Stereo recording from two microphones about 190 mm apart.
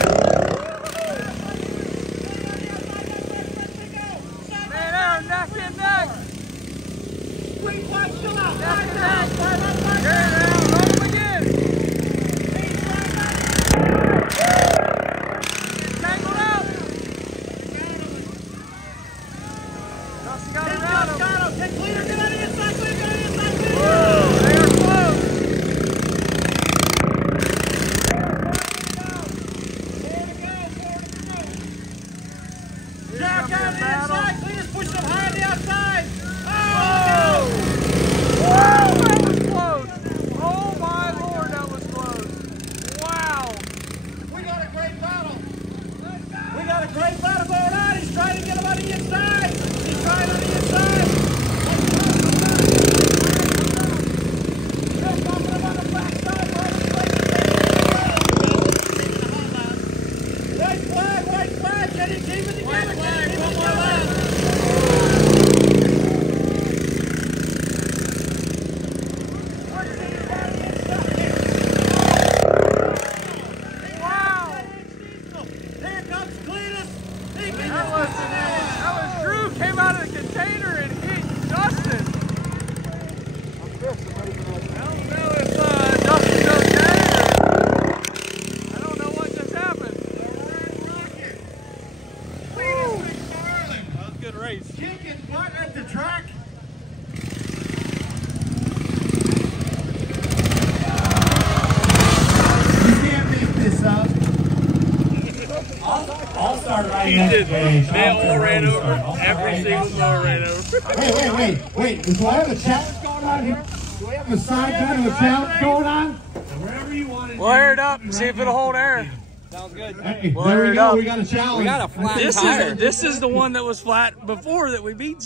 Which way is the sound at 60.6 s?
50° right (ahead or behind).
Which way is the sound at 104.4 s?
Centre (ahead or behind).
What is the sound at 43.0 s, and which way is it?
Vehicle, centre (ahead or behind).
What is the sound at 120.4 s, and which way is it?
A man's voice, 15° right (ahead or behind).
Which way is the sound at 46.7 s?
45° right (ahead or behind).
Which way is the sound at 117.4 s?
20° right (ahead or behind).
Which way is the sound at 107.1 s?
65° right (ahead or behind).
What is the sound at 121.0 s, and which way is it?
A man's voice, 65° right (ahead or behind).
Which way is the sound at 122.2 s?
30° right (ahead or behind).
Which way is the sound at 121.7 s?
Centre (ahead or behind).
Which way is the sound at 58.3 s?
30° left (ahead or behind).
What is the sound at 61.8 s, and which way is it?
Vehicle, centre (ahead or behind).